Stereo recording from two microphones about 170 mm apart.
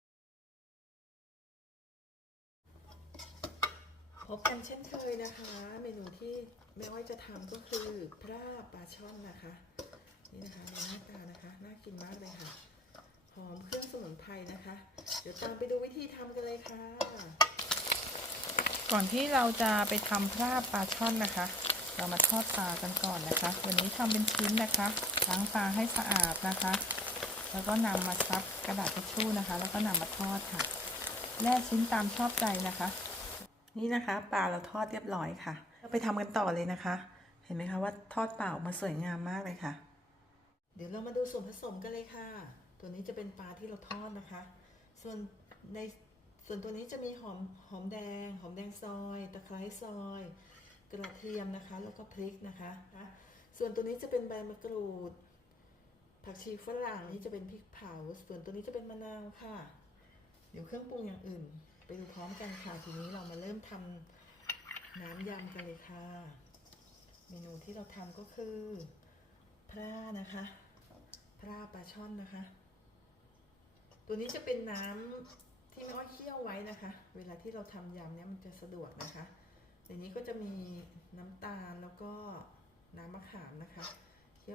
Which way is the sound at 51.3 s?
50° left (ahead or behind).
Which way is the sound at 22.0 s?
10° right (ahead or behind).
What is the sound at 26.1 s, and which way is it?
Speech, 10° right (ahead or behind).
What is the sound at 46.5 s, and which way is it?
Speech, 45° left (ahead or behind).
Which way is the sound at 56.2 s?
55° left (ahead or behind).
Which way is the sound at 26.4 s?
5° left (ahead or behind).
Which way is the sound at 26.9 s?
10° right (ahead or behind).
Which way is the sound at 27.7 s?
5° left (ahead or behind).